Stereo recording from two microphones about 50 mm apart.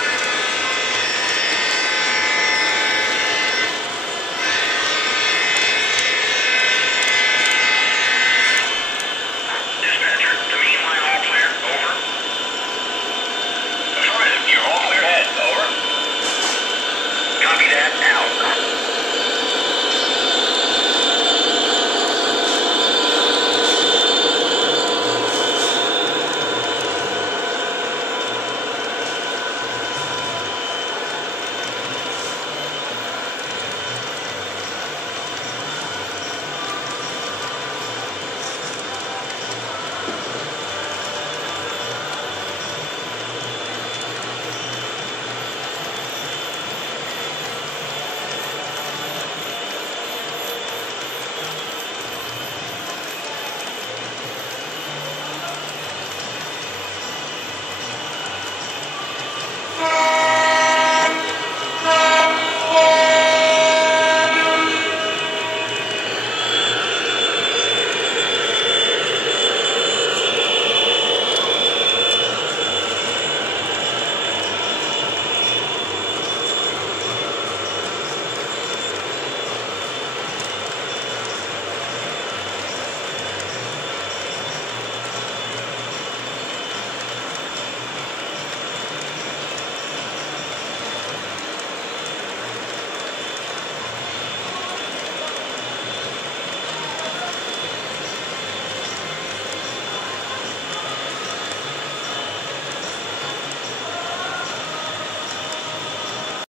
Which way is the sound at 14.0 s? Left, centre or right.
Centre.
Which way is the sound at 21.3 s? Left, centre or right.
Centre.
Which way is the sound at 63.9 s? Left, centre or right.
Centre.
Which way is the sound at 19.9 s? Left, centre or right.
Centre.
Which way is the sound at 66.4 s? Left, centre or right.
Centre.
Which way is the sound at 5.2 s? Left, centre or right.
Centre.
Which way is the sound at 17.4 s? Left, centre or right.
Centre.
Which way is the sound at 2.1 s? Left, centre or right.
Centre.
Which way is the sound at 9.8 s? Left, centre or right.
Centre.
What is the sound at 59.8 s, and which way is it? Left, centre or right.
Train, centre.